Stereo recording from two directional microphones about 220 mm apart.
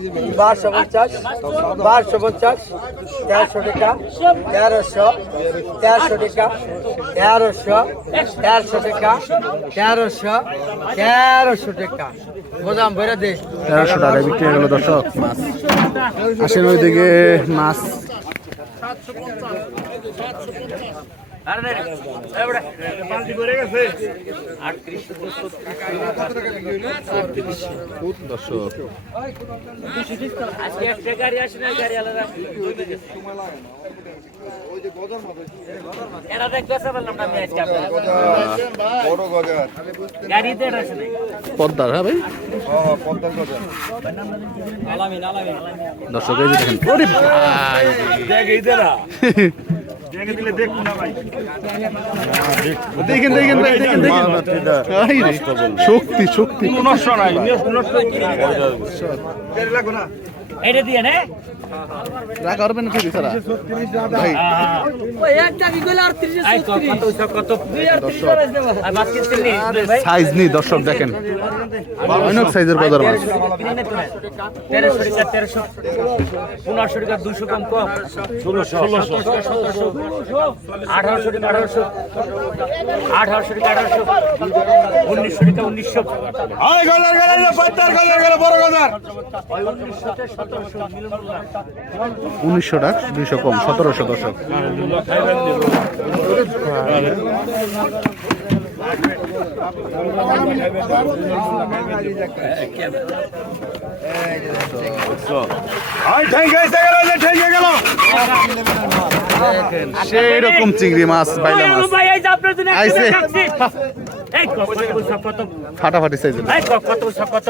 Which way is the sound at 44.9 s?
30° right (ahead or behind).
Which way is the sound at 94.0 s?
10° right (ahead or behind).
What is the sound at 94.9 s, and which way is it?
Speech, 20° right (ahead or behind).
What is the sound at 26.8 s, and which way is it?
A man's voice, 50° right (ahead or behind).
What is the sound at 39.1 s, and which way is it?
Speech, 30° right (ahead or behind).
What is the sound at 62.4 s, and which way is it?
Speech, centre (ahead or behind).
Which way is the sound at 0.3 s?
10° right (ahead or behind).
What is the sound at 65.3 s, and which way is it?
Speech, 50° right (ahead or behind).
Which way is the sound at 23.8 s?
50° right (ahead or behind).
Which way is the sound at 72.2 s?
5° left (ahead or behind).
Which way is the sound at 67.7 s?
45° right (ahead or behind).